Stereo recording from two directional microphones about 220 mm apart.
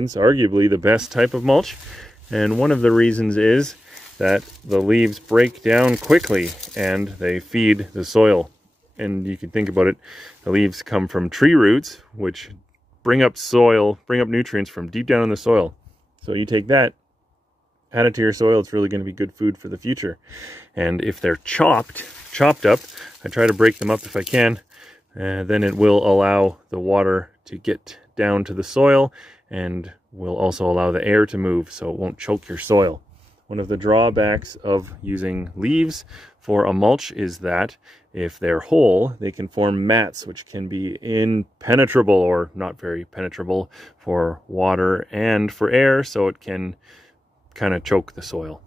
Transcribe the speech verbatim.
It's arguably the best type of mulch, and one of the reasons is that the leaves break down quickly and they feed the soil. And you can think about it, the leaves come from tree roots, which bring up soil, bring up nutrients from deep down in the soil. So you take that, add it to your soil, it's really going to be good food for the future. And if they're chopped, chopped up, I try to break them up if I can, and then it will allow the water to get down to the soil and will also allow the air to move so it won't choke your soil. One of the drawbacks of using leaves for a mulch is that if they're whole, they can form mats, which can be impenetrable or not very penetrable for water and for air, so it can kind of choke the soil.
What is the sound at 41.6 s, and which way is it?
Speech, 10° right (ahead or behind).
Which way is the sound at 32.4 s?
5° right (ahead or behind).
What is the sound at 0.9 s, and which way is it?
Speech, centre (ahead or behind).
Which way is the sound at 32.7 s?
20° right (ahead or behind).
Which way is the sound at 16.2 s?
20° right (ahead or behind).